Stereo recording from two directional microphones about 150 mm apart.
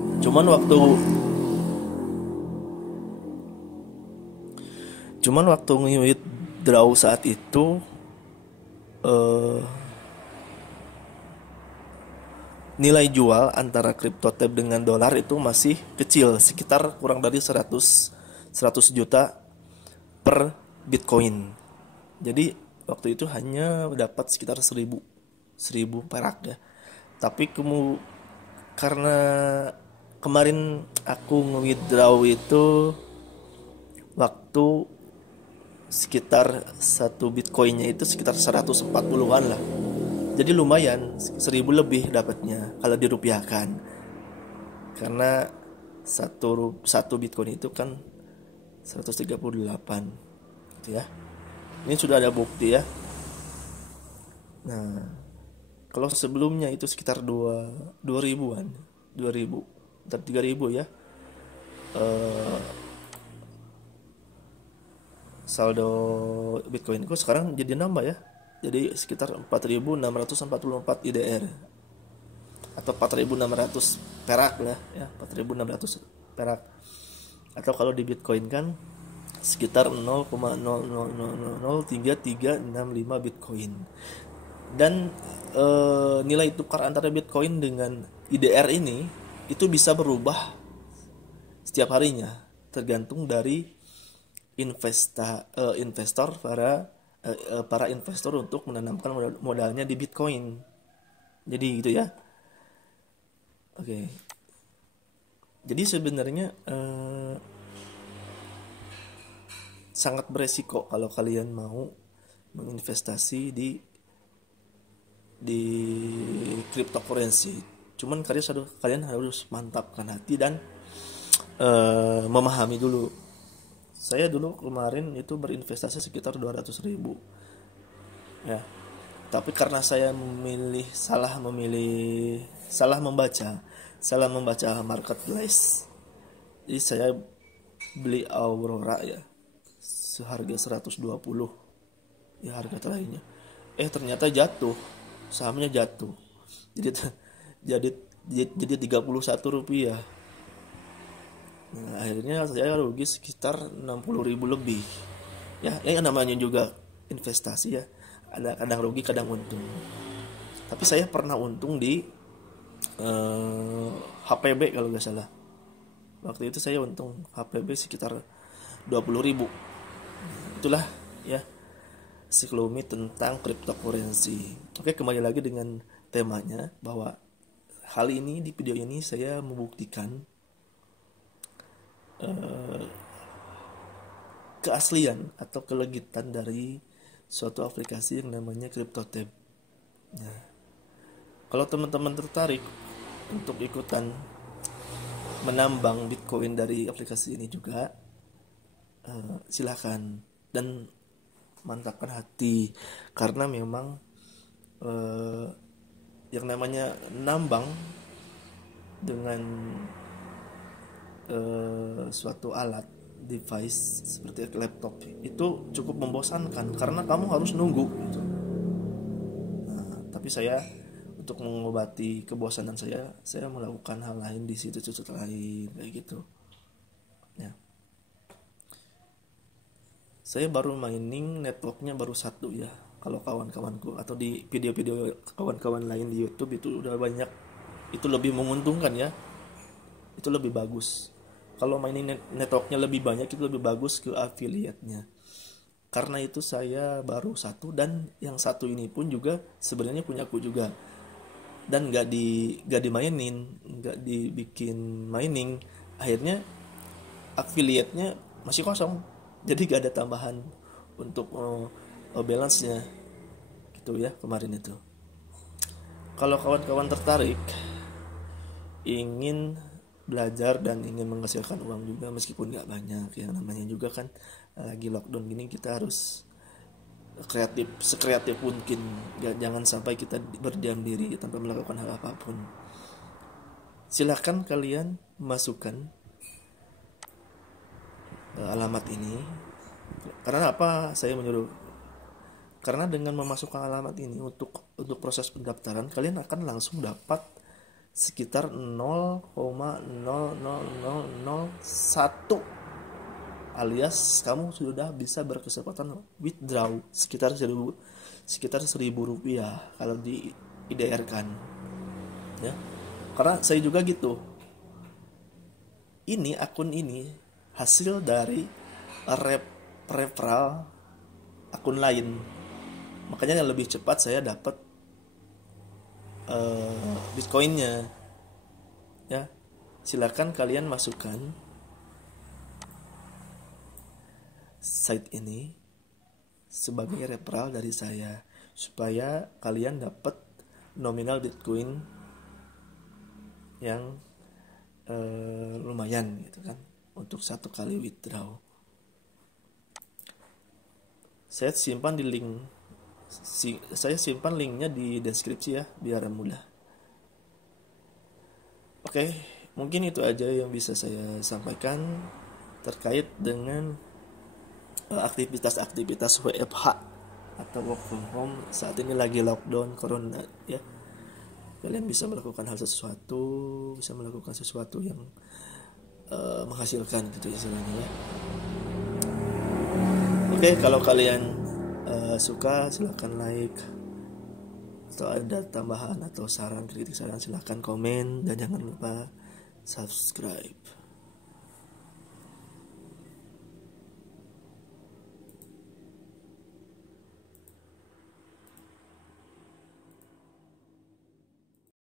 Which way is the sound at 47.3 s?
50° left (ahead or behind).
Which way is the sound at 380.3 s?
45° left (ahead or behind).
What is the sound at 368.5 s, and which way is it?
Speech, 45° left (ahead or behind).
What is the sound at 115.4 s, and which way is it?
Speech, 50° left (ahead or behind).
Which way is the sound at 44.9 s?
50° left (ahead or behind).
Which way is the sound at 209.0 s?
50° left (ahead or behind).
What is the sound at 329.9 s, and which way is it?
Speech, 45° left (ahead or behind).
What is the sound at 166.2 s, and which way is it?
Speech, 45° left (ahead or behind).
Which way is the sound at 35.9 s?
50° left (ahead or behind).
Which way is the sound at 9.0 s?
50° left (ahead or behind).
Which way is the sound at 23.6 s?
50° left (ahead or behind).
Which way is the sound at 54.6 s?
50° left (ahead or behind).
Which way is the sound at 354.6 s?
45° left (ahead or behind).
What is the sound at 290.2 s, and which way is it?
Speech, 50° left (ahead or behind).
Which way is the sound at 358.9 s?
50° left (ahead or behind).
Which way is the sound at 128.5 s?
45° left (ahead or behind).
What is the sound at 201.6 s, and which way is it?
Speech, 50° left (ahead or behind).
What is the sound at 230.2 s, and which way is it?
A man's voice, 50° left (ahead or behind).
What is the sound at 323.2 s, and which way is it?
Speech, 45° left (ahead or behind).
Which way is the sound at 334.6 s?
50° left (ahead or behind).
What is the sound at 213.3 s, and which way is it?
A man's voice, 50° left (ahead or behind).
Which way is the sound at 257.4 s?
45° left (ahead or behind).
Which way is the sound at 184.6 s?
50° left (ahead or behind).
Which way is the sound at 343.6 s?
45° left (ahead or behind).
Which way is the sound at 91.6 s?
50° left (ahead or behind).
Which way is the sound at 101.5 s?
50° left (ahead or behind).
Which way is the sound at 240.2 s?
45° left (ahead or behind).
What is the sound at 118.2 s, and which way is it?
A man's voice, 50° left (ahead or behind).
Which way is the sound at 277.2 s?
50° left (ahead or behind).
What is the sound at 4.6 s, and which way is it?
Music, 50° left (ahead or behind).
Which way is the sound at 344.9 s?
45° left (ahead or behind).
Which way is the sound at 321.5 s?
45° left (ahead or behind).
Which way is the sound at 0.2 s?
50° left (ahead or behind).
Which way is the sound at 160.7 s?
45° left (ahead or behind).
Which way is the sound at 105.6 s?
50° left (ahead or behind).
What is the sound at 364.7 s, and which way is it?
Speech, 55° left (ahead or behind).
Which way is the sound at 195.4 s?
45° left (ahead or behind).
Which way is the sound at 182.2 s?
45° left (ahead or behind).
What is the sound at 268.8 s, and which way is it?
Speech, 50° left (ahead or behind).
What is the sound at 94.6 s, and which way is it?
Speech, 50° left (ahead or behind).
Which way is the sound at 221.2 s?
45° left (ahead or behind).